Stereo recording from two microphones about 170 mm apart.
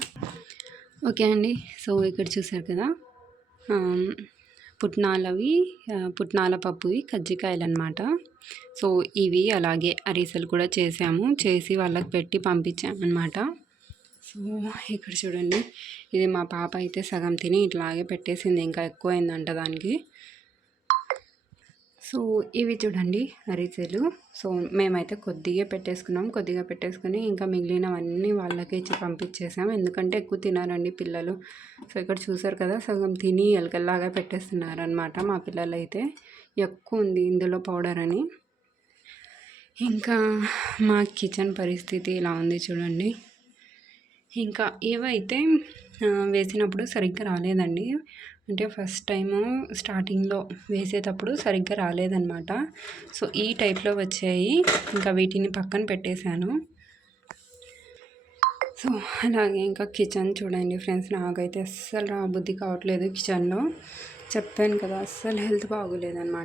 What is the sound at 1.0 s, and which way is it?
Speech, 10° right (ahead or behind).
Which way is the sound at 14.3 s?
10° left (ahead or behind).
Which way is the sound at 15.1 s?
5° right (ahead or behind).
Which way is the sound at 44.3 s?
Centre (ahead or behind).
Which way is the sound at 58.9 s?
5° right (ahead or behind).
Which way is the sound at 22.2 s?
10° right (ahead or behind).